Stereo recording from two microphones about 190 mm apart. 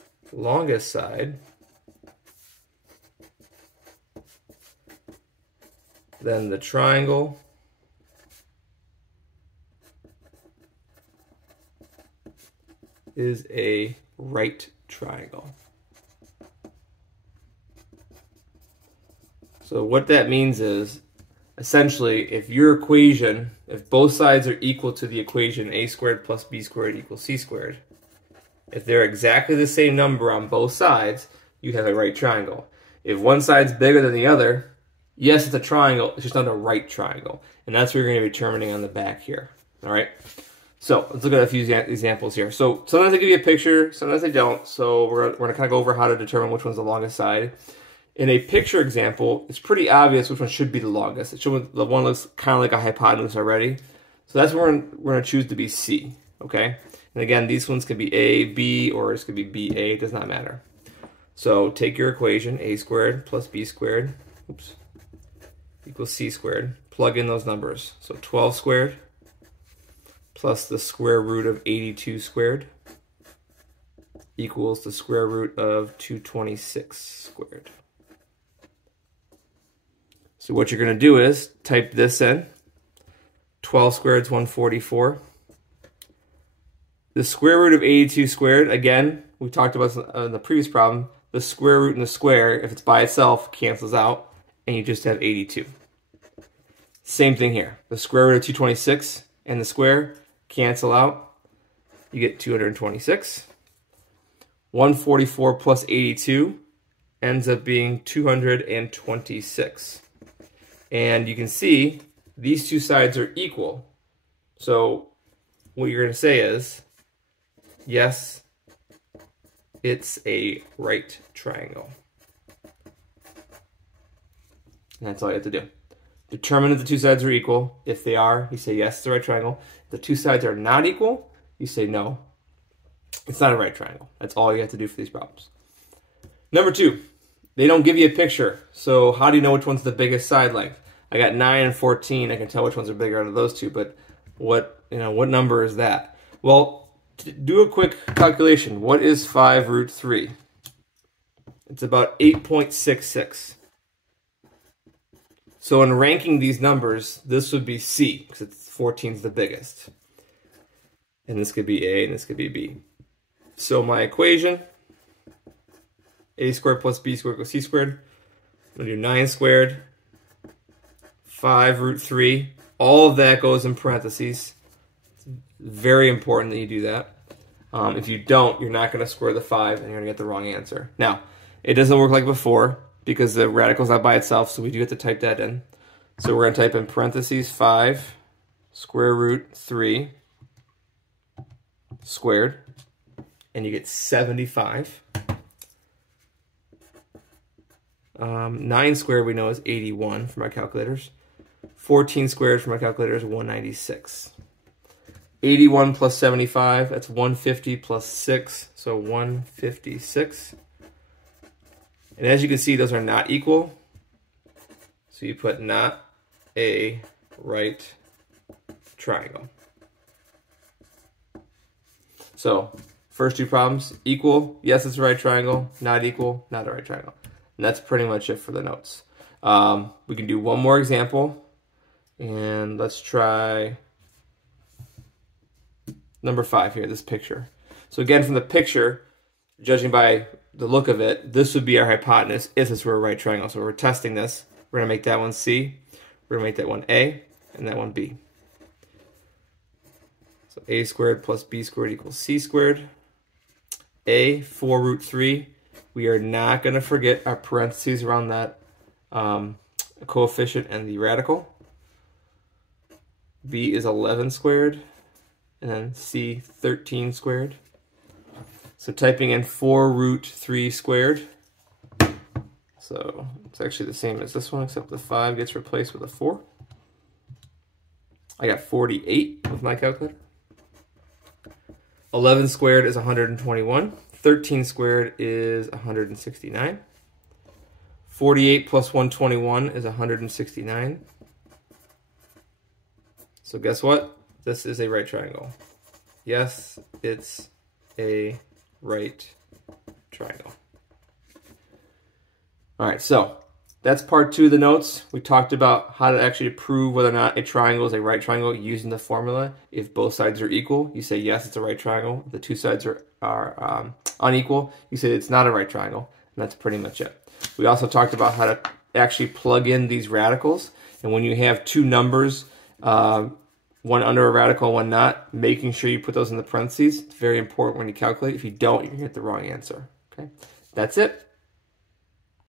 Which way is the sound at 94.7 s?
45° right (ahead or behind).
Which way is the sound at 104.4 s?
30° right (ahead or behind).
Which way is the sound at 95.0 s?
45° right (ahead or behind).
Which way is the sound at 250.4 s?
40° right (ahead or behind).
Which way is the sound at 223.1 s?
20° right (ahead or behind).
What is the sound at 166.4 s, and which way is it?
Speech, 40° right (ahead or behind).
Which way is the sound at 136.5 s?
30° right (ahead or behind).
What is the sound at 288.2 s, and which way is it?
Speech, 35° right (ahead or behind).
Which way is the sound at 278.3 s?
25° right (ahead or behind).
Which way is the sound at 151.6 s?
30° right (ahead or behind).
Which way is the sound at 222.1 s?
30° right (ahead or behind).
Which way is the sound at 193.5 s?
40° right (ahead or behind).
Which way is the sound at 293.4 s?
40° right (ahead or behind).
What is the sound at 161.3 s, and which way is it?
Speech, 40° right (ahead or behind).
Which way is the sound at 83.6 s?
50° right (ahead or behind).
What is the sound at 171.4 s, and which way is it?
Speech, 40° right (ahead or behind).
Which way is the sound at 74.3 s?
40° right (ahead or behind).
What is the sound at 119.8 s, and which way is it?
Speech, 45° right (ahead or behind).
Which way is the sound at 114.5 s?
30° right (ahead or behind).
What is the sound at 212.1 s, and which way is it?
Speech, 45° right (ahead or behind).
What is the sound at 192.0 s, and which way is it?
Speech, 30° right (ahead or behind).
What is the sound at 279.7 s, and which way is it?
Speech, 45° right (ahead or behind).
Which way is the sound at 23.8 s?
25° right (ahead or behind).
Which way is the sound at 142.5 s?
25° right (ahead or behind).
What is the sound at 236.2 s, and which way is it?
Speech, 30° right (ahead or behind).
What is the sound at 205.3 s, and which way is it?
Speech, 20° right (ahead or behind).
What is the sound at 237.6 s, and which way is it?
Speech, 30° right (ahead or behind).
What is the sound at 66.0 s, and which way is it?
Speech, 45° right (ahead or behind).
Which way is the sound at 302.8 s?
30° right (ahead or behind).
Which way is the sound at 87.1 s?
45° right (ahead or behind).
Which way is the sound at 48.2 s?
30° right (ahead or behind).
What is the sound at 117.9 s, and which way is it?
Speech, 50° right (ahead or behind).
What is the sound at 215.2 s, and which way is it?
Speech, 45° right (ahead or behind).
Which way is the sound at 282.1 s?
45° right (ahead or behind).